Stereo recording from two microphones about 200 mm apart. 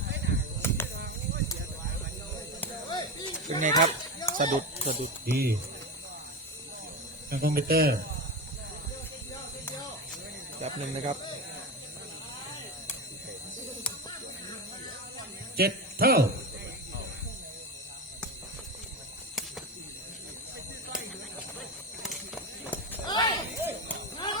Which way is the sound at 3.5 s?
30° right (ahead or behind).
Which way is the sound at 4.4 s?
45° right (ahead or behind).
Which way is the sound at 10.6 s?
35° right (ahead or behind).